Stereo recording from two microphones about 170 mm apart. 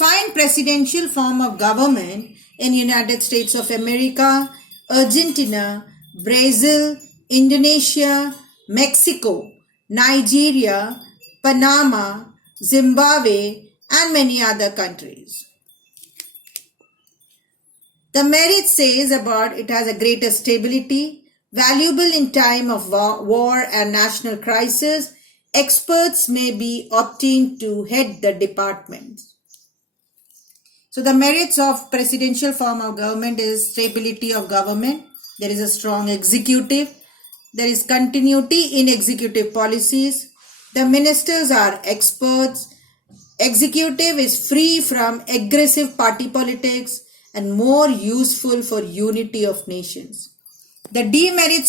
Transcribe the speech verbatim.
find presidential form of government in United States of America, Argentina, Brazil, Indonesia, Mexico, Nigeria, Panama, Zimbabwe, and many other countries. The merit says about it has a greater stability, valuable in time of war and national crisis. Experts may be obtained to head the departments. So the merits of presidential form of government is stability of government. There is a strong executive. There is continuity in executive policies. The ministers are experts. Executive is free from aggressive party politics and more useful for unity of nations. The demerits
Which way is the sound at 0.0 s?
55° left (ahead or behind).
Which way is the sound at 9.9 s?
55° left (ahead or behind).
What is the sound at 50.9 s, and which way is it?
A woman's voice, 55° left (ahead or behind).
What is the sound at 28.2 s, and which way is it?
Speech, 45° left (ahead or behind).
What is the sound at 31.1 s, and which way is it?
Speech, 55° left (ahead or behind).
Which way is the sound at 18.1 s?
60° left (ahead or behind).